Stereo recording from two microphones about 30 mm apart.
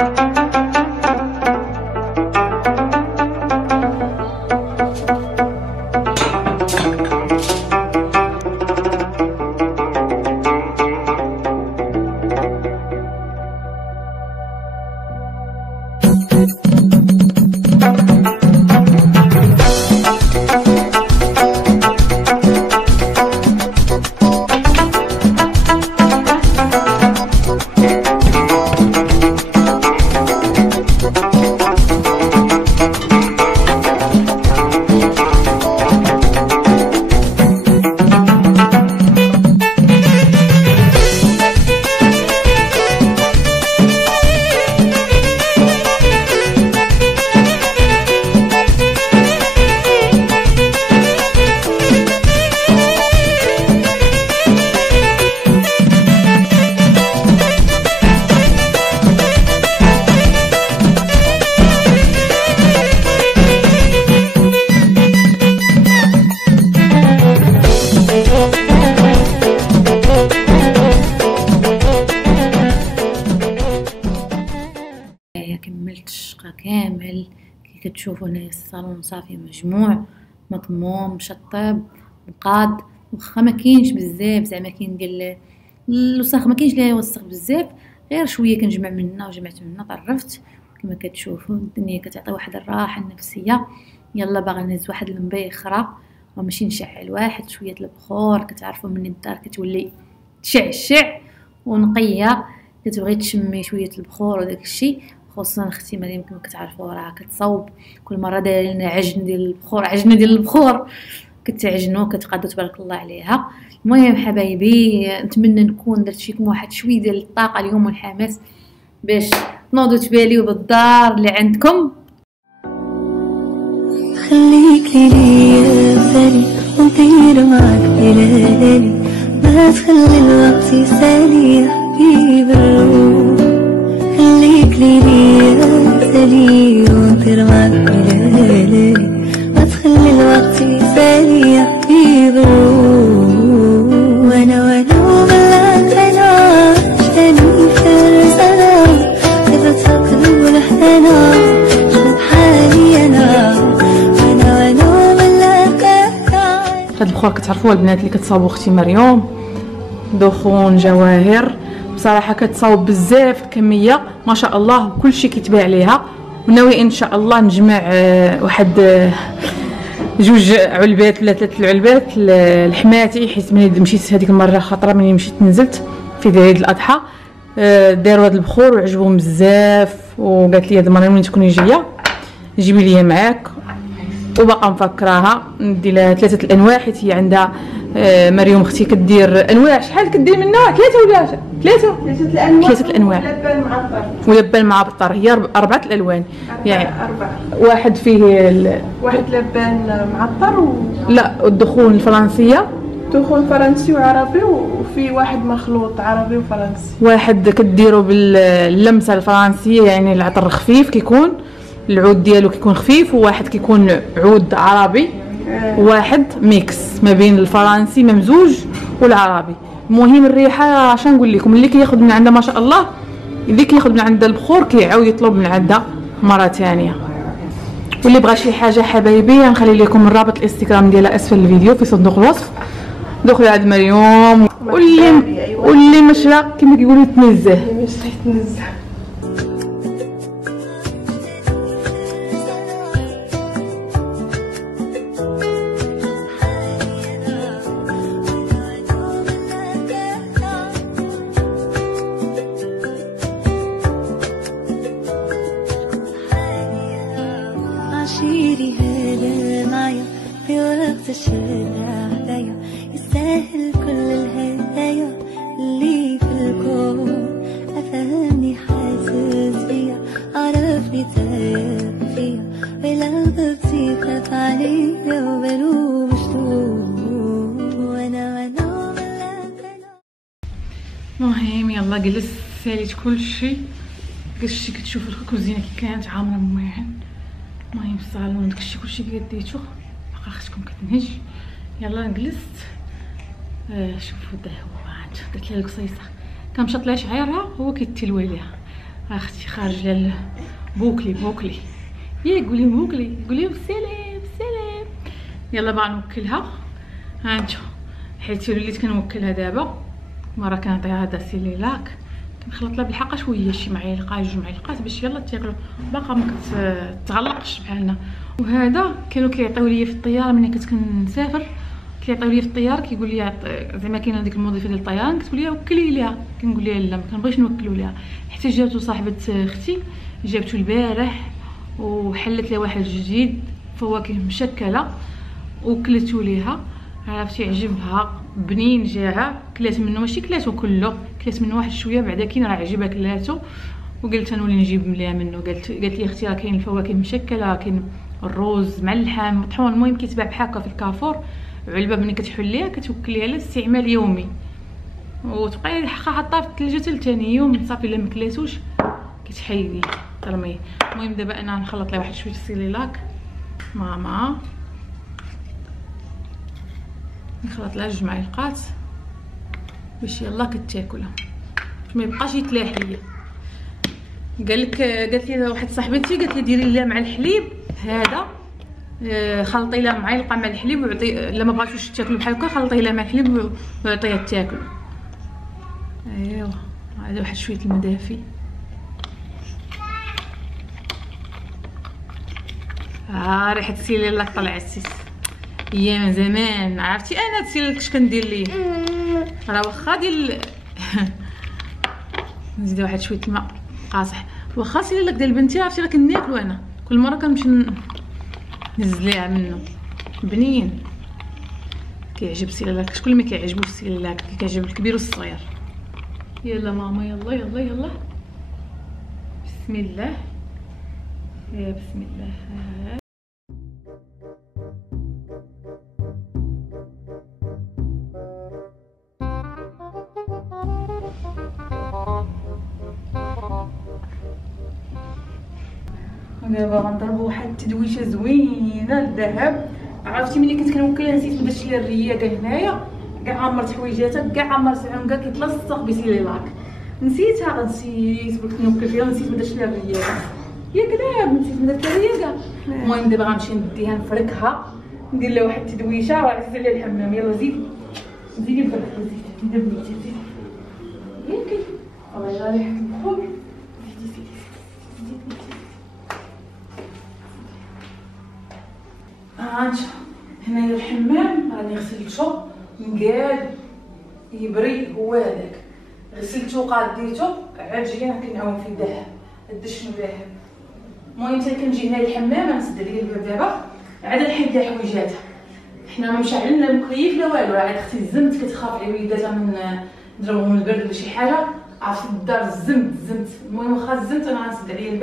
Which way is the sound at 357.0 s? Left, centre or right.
Centre.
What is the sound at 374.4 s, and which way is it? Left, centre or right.
A woman's voice, left.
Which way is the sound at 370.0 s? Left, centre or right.
Left.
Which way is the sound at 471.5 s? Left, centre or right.
Centre.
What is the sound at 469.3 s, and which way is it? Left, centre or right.
A woman's voice, centre.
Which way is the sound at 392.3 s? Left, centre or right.
Centre.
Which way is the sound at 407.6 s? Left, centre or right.
Centre.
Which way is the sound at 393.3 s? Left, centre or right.
Left.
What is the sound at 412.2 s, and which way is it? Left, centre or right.
A woman's voice, left.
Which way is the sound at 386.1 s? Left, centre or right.
Centre.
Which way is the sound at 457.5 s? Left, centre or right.
Centre.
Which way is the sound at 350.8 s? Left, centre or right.
Centre.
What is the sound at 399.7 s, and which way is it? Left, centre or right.
A woman's voice, left.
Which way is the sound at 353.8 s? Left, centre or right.
Centre.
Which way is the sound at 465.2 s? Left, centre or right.
Centre.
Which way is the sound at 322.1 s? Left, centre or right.
Centre.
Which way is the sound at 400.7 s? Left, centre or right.
Left.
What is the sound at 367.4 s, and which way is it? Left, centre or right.
A woman's voice, left.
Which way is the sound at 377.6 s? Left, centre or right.
Left.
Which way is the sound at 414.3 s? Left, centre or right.
Left.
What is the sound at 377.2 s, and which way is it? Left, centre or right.
A woman's voice, left.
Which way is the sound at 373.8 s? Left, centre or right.
Left.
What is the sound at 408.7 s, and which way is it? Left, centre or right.
A woman's voice, centre.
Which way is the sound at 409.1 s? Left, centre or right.
Centre.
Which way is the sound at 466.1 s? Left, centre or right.
Centre.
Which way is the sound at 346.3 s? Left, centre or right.
Centre.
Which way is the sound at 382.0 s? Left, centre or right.
Centre.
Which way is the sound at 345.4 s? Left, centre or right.
Centre.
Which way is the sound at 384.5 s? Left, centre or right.
Centre.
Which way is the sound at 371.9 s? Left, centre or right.
Left.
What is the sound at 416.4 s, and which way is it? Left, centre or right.
Speech, centre.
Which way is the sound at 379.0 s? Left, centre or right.
Left.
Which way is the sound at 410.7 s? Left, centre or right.
Centre.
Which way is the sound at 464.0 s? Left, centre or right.
Right.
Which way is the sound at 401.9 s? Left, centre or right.
Centre.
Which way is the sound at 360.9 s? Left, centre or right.
Centre.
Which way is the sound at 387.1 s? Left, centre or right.
Left.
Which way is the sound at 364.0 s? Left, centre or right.
Left.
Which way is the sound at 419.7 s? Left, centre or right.
Centre.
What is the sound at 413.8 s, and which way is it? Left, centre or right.
A woman's voice, centre.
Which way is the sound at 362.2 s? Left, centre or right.
Centre.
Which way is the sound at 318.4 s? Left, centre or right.
Centre.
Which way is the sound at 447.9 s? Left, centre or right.
Centre.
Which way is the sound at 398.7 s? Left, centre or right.
Left.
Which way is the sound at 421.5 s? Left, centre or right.
Centre.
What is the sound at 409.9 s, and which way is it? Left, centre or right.
Typing, centre.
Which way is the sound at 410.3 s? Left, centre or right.
Left.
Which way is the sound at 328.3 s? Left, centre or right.
Centre.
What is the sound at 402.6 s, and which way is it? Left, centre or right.
A woman's voice, left.